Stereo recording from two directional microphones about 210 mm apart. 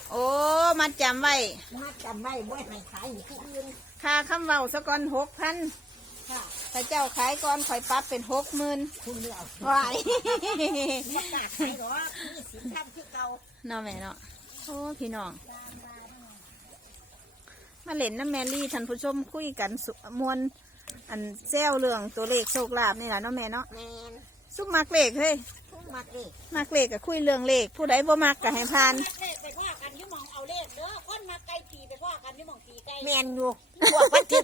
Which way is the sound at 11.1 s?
40° left (ahead or behind).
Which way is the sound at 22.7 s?
10° right (ahead or behind).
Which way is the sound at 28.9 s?
35° left (ahead or behind).